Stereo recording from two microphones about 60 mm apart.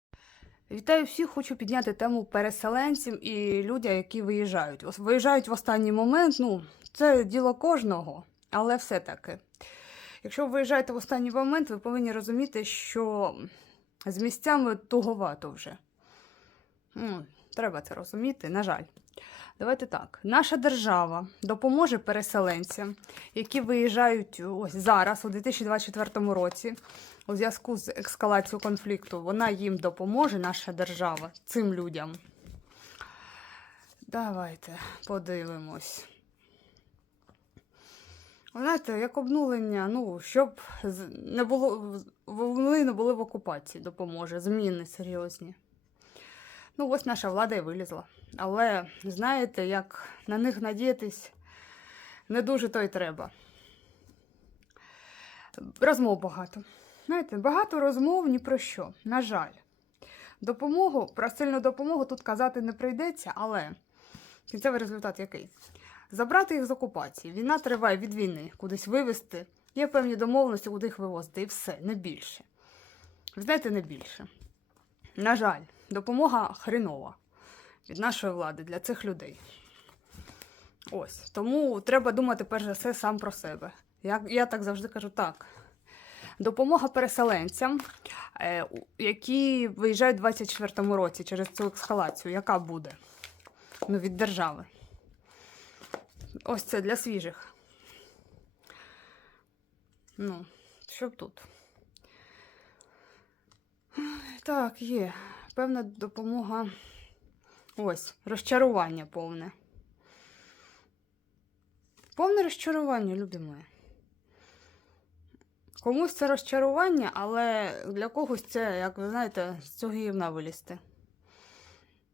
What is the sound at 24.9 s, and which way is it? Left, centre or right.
A woman's voice, left.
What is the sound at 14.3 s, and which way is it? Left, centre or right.
Speech, left.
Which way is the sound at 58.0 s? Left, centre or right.
Left.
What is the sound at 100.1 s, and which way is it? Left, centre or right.
Speech, left.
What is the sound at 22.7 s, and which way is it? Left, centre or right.
Speech, left.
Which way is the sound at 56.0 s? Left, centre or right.
Left.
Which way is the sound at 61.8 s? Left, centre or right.
Left.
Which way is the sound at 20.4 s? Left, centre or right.
Left.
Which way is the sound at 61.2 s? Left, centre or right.
Left.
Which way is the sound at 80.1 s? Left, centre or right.
Left.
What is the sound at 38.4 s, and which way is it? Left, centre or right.
A woman's voice, left.